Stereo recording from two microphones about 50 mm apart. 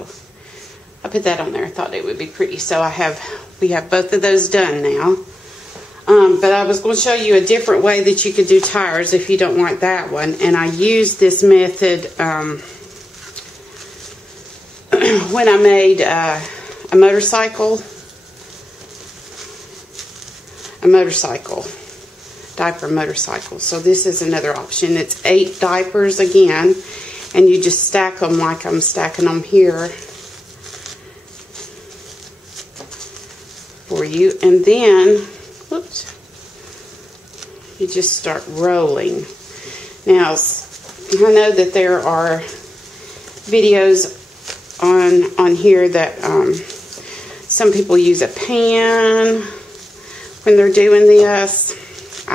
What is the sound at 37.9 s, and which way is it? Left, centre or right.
Speech, left.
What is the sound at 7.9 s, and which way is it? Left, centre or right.
Speech, left.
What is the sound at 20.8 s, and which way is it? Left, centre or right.
Speech, centre.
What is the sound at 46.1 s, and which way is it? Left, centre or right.
Speech, centre.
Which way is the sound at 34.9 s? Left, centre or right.
Centre.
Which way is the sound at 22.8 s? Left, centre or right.
Centre.